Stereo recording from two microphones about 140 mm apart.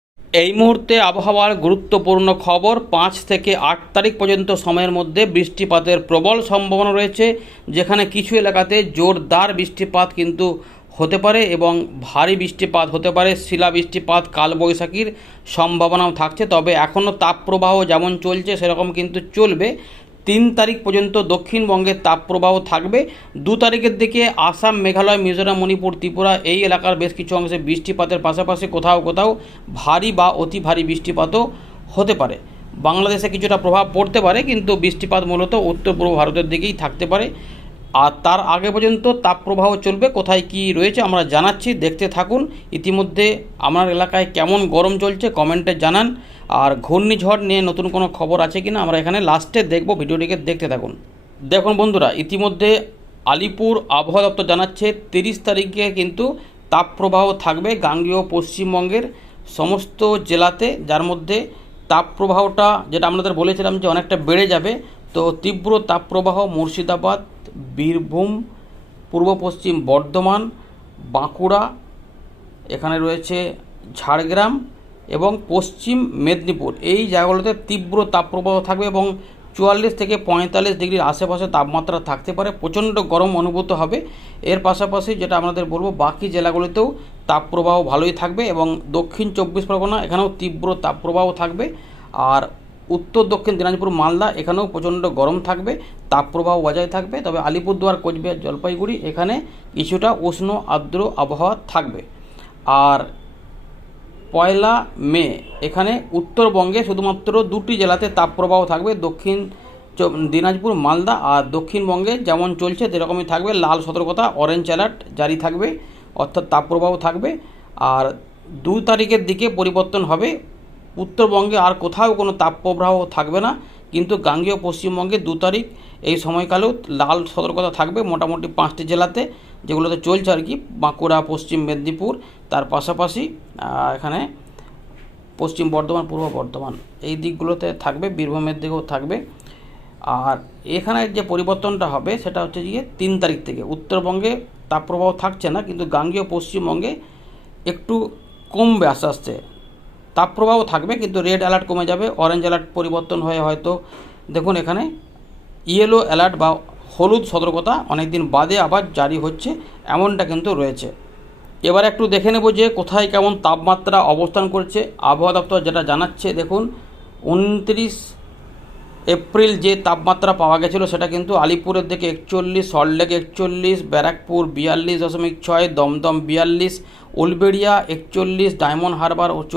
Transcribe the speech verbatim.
এই মুহূর্তে আবহাওয়ার গুরুত্বপূর্ণ খবর, পাঁচ থেকে আট তারিখ পর্যন্ত সময়ের মধ্যে বৃষ্টিপাতের প্রবল সম্ভাবনা রয়েছে, যেখানে কিছু এলাকাতে জোরদার বৃষ্টিপাত কিন্তু হতে পারে এবং ভারী বৃষ্টিপাত হতে পারে, শিলা বৃষ্টিপাত, কালবৈশাখীর সম্ভাবনাও থাকছে। তবে এখনও তাপপ্রবাহ যেমন চলছে সেরকম কিন্তু চলবে। তিন তারিখ পর্যন্ত দক্ষিণবঙ্গের তাপপ্রবাহ থাকবে। দু তারিখের দিকে আসাম, মেঘালয়, মিজোরাম, মণিপুর, ত্রিপুরা এই এলাকার বেশ কিছু অংশে বৃষ্টিপাতের পাশাপাশি কোথাও কোথাও ভারী বা অতি ভারী বৃষ্টিপাতও হতে পারে। বাংলাদেশে কিছুটা প্রভাব পড়তে পারে, কিন্তু বৃষ্টিপাত মূলত উত্তর পূর্ব ভারতের দিকেই থাকতে পারে। আর তার আগে পর্যন্ত তাপপ্রবাহ চলবে। কোথায় কি রয়েছে আমরা জানাচ্ছি, দেখতে থাকুন। ইতিমধ্যে আমার এলাকায় কেমন গরম চলছে কমেন্টে জানান। আর ঘূর্ণিঝড় নিয়ে নতুন কোনো খবর আছে কিনা আমরা এখানে লাস্টে দেখব, ভিডিওটিকে দেখতে থাকুন। দেখুন বন্ধুরা, ইতিমধ্যে আলিপুর আবহাওয়া দপ্তর জানাচ্ছে তিরিশ তারিখে কিন্তু তাপপ্রবাহ থাকবে গাঙ্গেয় পশ্চিমবঙ্গের সমস্ত জেলাতে, যার মধ্যে তাপপ্রবাহটা যেটা আপনাদের বলেছিলাম যে অনেকটা বেড়ে যাবে। তো তীব্র তাপপ্রবাহ মুর্শিদাবাদ, বীরভূম, পূর্ব পশ্চিম বর্ধমান, বাঁকুড়া, এখানে রয়েছে ঝাড়গ্রাম এবং পশ্চিম মেদিনীপুর, এই জায়গাগুলোতে তীব্র তাপপ্রবাহ থাকবে এবং চুয়াল্লিশ থেকে পঁয়তাল্লিশ ডিগ্রির আশেপাশে তাপমাত্রা থাকতে পারে, প্রচণ্ড গরম অনুভূত হবে। এর পাশাপাশি যেটা আমাদের বলবো, বাকি জেলাগুলিতেও তাপপ্রবাহ ভালোই থাকবে এবং দক্ষিণ চব্বিশ পরগনা এখানেও তীব্র তাপপ্রবাহ থাকবে। আর উত্তর দক্ষিণ দিনাজপুর, মালদা এখানেও প্রচণ্ড গরম থাকবে, তাপপ্রবাহ বজায় থাকবে। তবে আলিপুরদুয়ার, কোচবিহার, জলপাইগুড়ি এখানে কিছুটা উষ্ণ আর্দ্র আবহাওয়া থাকবে। আর পয়লা মে এখানে উত্তরবঙ্গে শুধুমাত্র দুটি জেলাতে তাপপ্রবাহ থাকবে, দক্ষিণ দিনাজপুর, মালদা। আর দক্ষিণবঙ্গে যেমন চলছে সেরকমই থাকবে, লাল সতর্কতা, অরেঞ্জ অ্যালার্ট জারি থাকবে, অর্থাৎ তাপপ্রবাহ থাকবে। আর দুই তারিখের দিকে পরিবর্তন হবে, উত্তরবঙ্গে আর কোথাও কোনো তাপপ্রবাহ থাকবে না, কিন্তু গাঙ্গেয় পশ্চিমবঙ্গে দু তারিখ এই সময়কালেও লাল সতর্কতা থাকবে মোটামুটি পাঁচটি জেলাতে, যেগুলোতে চলছে আর কি, বাঁকুড়া, পশ্চিম মেদিনীপুর, তার পাশাপাশি এখানে পশ্চিম বর্ধমান, পূর্ব বর্ধমান এই দিকগুলোতে থাকবে, বীরভূমের দিকেও থাকবে। আর এখানে যে পরিবর্তনটা হবে সেটা হচ্ছে গিয়ে তিন তারিখ থেকে উত্তরবঙ্গে তাপপ্রবাহ থাকছে না, কিন্তু গাঙ্গেয় পশ্চিমবঙ্গে একটু কমবে আস্তে আস্তে, তাপপ্রবাহ থাকবে কিন্তু রেড অ্যালার্ট কমে যাবে, অরেঞ্জ অ্যালার্ট পরিবর্তন হয়ে হয়তো দেখুন এখানে ইয়েলো অ্যালার্ট বা হলুদ সতর্কতা অনেক দিন বাদে আবার জারি হচ্ছে, এমনটা কিন্তু রয়েছে। এবার একটু দেখে নেব যে কোথায় কেমন তাপমাত্রা অবস্থান করছে। আবহাওয়া দপ্তর যেটা জানাচ্ছে, দেখুন উনত্রিশ এপ্রিল যে তাপমাত্রা পাওয়া গেছিলো সেটা কিন্তু আলিপুরের দিকে একচল্লিশ, সল্টলেক একচল্লিশ, ব্যারাকপুর বিয়াল্লিশ দশমিক ছয়, দমদম বিয়াল্লিশ, উলবেড়িয়া একচল্লিশ, ডায়মন্ড হারবার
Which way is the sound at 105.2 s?
45° left (ahead or behind).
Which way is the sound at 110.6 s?
10° left (ahead or behind).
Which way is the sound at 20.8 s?
10° left (ahead or behind).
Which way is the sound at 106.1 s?
10° left (ahead or behind).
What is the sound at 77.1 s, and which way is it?
Speech, 20° left (ahead or behind).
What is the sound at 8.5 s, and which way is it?
Speech, 90° left.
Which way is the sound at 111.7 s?
10° left (ahead or behind).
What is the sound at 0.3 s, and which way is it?
Speech, 5° right (ahead or behind).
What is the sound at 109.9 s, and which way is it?
Speech, 10° left (ahead or behind).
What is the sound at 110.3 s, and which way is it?
A man's voice, 30° left (ahead or behind).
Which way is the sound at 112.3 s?
10° left (ahead or behind).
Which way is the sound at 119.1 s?
5° left (ahead or behind).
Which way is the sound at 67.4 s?
Centre (ahead or behind).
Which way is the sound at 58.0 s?
15° left (ahead or behind).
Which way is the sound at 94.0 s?
25° left (ahead or behind).